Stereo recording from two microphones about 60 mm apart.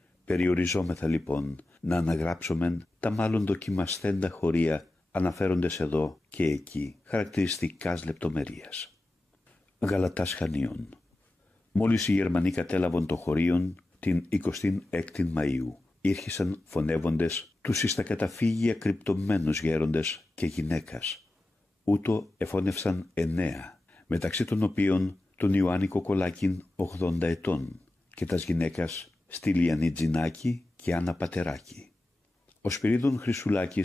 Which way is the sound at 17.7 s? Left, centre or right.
Left.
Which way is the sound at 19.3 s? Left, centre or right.
Left.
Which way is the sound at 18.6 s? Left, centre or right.
Left.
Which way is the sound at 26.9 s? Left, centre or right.
Left.